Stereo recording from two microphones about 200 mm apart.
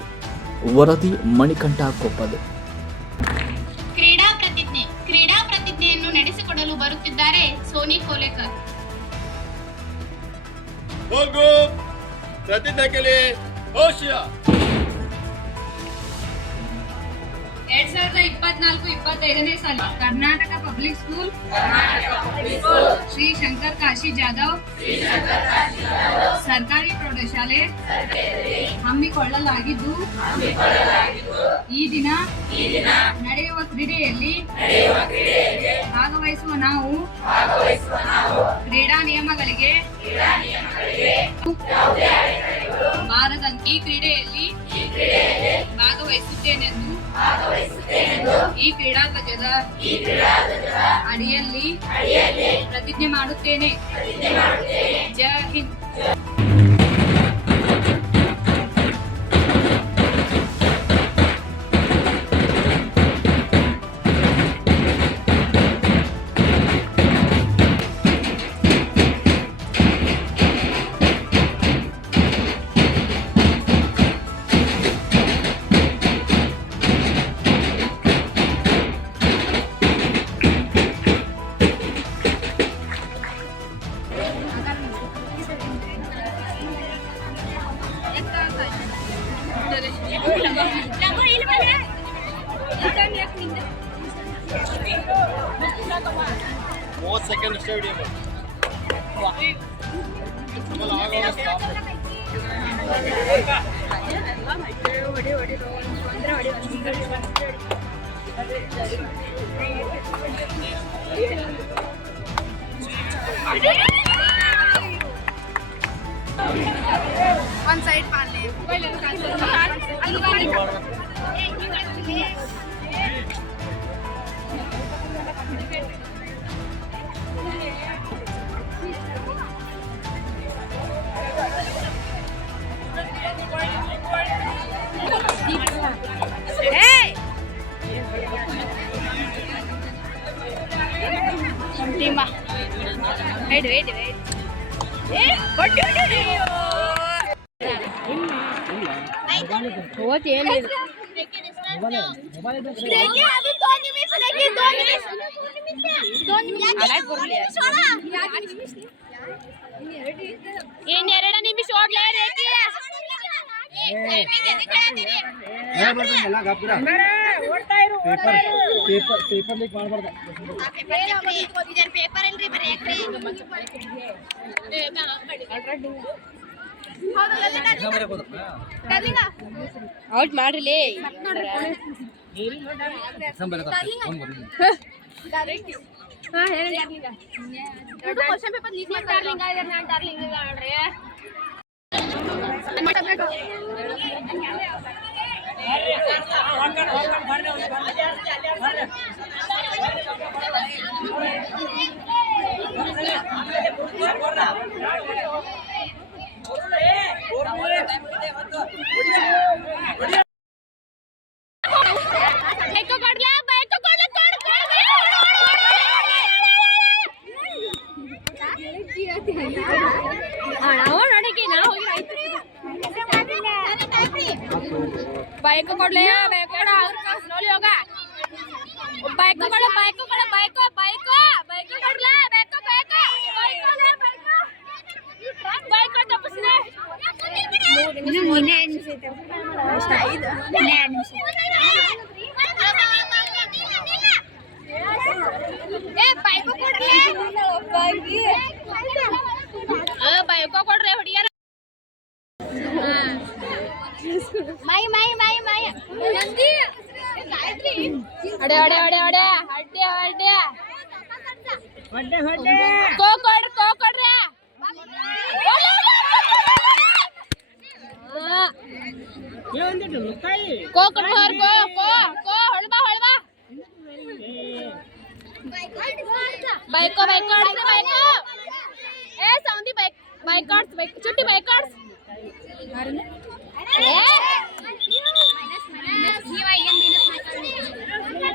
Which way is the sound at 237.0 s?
45° left (ahead or behind).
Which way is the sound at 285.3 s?
35° left (ahead or behind).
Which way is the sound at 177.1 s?
30° left (ahead or behind).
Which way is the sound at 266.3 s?
25° left (ahead or behind).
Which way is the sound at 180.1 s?
45° right (ahead or behind).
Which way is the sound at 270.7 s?
25° left (ahead or behind).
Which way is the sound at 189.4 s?
40° left (ahead or behind).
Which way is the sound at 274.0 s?
60° left (ahead or behind).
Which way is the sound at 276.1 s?
50° left (ahead or behind).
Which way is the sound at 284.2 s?
40° left (ahead or behind).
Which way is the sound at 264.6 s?
30° left (ahead or behind).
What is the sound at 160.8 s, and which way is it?
A woman's voice, 25° left (ahead or behind).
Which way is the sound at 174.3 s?
55° right (ahead or behind).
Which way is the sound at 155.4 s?
50° left (ahead or behind).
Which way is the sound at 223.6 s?
45° left (ahead or behind).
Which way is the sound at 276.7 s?
20° left (ahead or behind).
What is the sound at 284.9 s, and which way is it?
Alarm, 25° left (ahead or behind).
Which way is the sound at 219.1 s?
50° left (ahead or behind).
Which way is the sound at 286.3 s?
45° left (ahead or behind).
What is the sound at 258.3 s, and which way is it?
Child singing, 20° left (ahead or behind).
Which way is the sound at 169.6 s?
35° left (ahead or behind).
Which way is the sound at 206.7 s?
55° left (ahead or behind).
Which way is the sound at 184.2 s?
55° left (ahead or behind).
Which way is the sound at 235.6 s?
65° right (ahead or behind).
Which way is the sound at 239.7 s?
55° right (ahead or behind).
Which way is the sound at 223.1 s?
30° left (ahead or behind).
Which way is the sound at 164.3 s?
55° right (ahead or behind).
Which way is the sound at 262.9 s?
20° left (ahead or behind).